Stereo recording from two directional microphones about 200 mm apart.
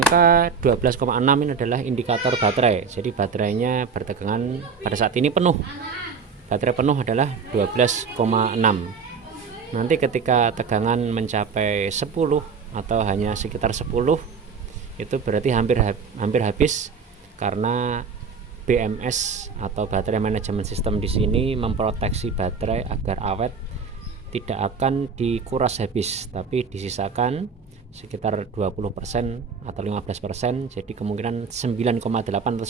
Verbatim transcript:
Angka dua belas koma enam ini adalah indikator baterai. Jadi baterainya bertegangan pada saat ini penuh. Baterai penuh adalah dua belas koma enam. Nanti ketika tegangan mencapai sepuluh atau hanya sekitar sepuluh, itu berarti hampir hampir habis, karena B M S atau baterai manajemen sistem di sini memproteksi baterai agar awet, tidak akan dikuras habis, tapi disisakan sekitar dua puluh persen atau lima belas persen. Jadi kemungkinan sembilan koma delapan atau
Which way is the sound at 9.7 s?
35° right (ahead or behind).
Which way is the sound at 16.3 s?
35° right (ahead or behind).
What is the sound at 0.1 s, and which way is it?
Speech, 45° right (ahead or behind).